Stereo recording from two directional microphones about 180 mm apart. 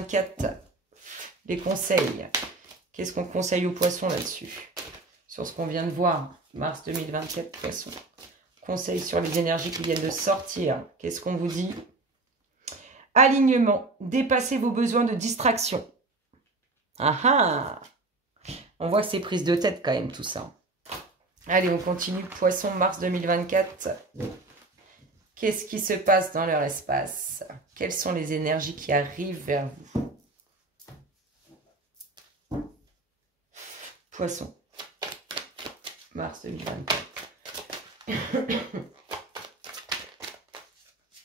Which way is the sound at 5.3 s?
50° right (ahead or behind).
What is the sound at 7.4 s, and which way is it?
Speech, 40° right (ahead or behind).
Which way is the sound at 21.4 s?
45° right (ahead or behind).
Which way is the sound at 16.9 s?
35° right (ahead or behind).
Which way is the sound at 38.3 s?
45° right (ahead or behind).